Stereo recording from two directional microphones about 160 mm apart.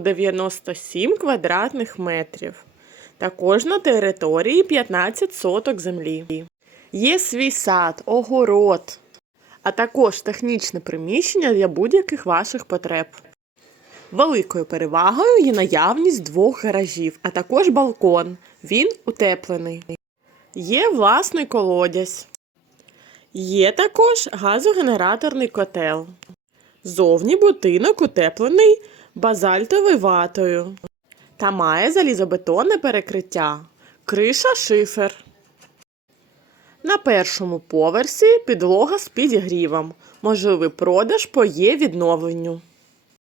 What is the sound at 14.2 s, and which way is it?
Speech, 15° right (ahead or behind).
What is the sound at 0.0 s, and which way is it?
Speech, 10° right (ahead or behind).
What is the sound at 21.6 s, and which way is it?
Speech, 20° right (ahead or behind).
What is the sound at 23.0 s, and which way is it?
Speech, 35° right (ahead or behind).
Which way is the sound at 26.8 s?
40° right (ahead or behind).